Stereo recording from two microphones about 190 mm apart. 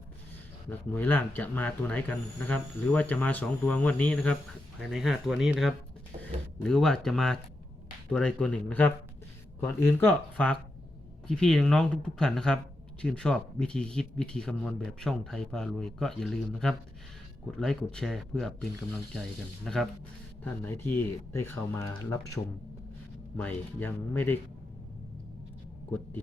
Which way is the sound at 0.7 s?
10° left (ahead or behind).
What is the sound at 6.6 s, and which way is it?
Speech, 5° left (ahead or behind).